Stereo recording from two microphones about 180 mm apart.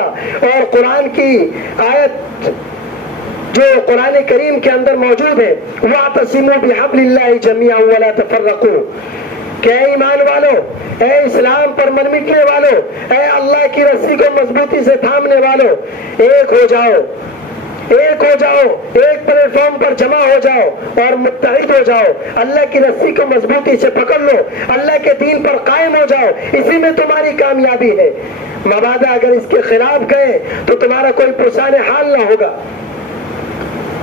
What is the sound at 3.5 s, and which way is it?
A man's voice, 60° left (ahead or behind).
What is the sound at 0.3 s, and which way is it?
A man's voice, 60° left (ahead or behind).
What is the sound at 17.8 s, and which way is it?
A man's voice, 60° left (ahead or behind).